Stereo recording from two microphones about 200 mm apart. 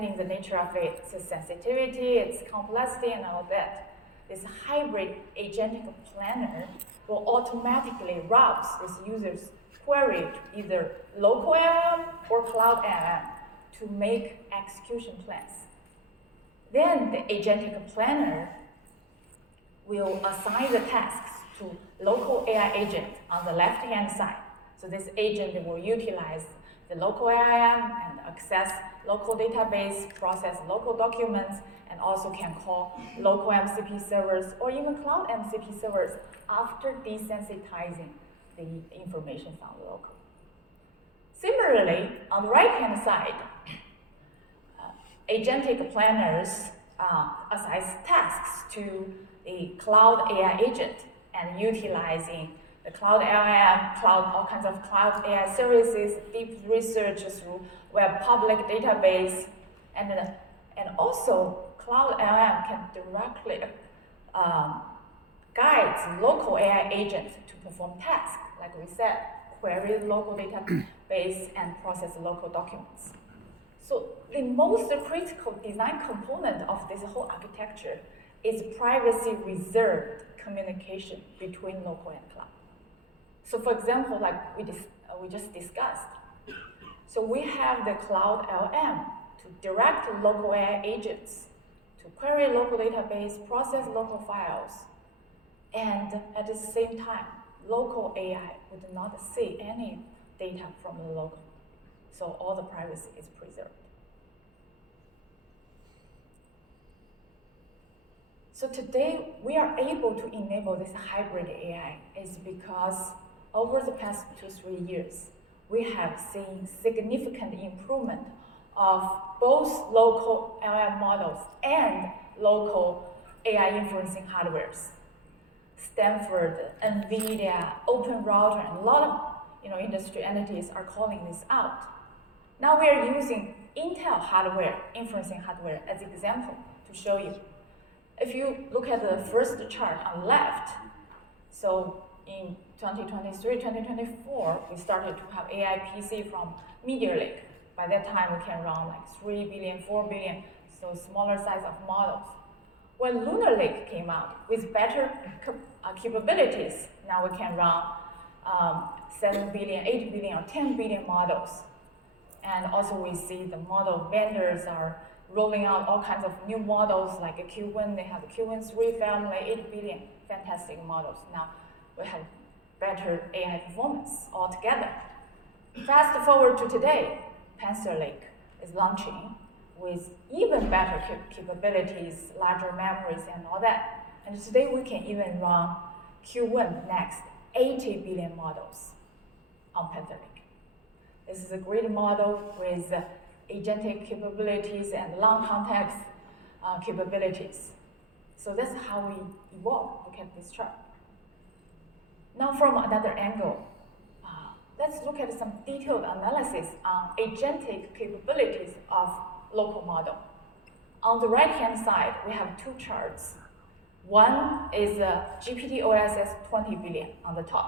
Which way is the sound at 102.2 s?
35° right (ahead or behind).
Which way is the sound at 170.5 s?
35° right (ahead or behind).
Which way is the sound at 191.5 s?
35° right (ahead or behind).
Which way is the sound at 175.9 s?
35° right (ahead or behind).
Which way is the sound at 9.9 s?
35° right (ahead or behind).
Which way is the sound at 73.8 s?
35° right (ahead or behind).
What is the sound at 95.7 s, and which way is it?
A woman's voice, 35° right (ahead or behind).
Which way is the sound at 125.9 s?
35° right (ahead or behind).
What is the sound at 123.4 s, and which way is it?
A woman's voice, 35° right (ahead or behind).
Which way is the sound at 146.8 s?
35° right (ahead or behind).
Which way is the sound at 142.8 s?
35° right (ahead or behind).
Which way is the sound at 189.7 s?
35° right (ahead or behind).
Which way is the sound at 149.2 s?
35° right (ahead or behind).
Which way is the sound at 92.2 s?
35° right (ahead or behind).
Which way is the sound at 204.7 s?
35° right (ahead or behind).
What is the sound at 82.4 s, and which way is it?
A woman's voice, 40° right (ahead or behind).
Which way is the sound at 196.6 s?
35° right (ahead or behind).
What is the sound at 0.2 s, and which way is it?
A woman's voice, 35° right (ahead or behind).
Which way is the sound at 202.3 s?
35° right (ahead or behind).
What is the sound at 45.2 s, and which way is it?
A woman's voice, 35° right (ahead or behind).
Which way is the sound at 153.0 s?
35° right (ahead or behind).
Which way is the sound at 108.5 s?
35° right (ahead or behind).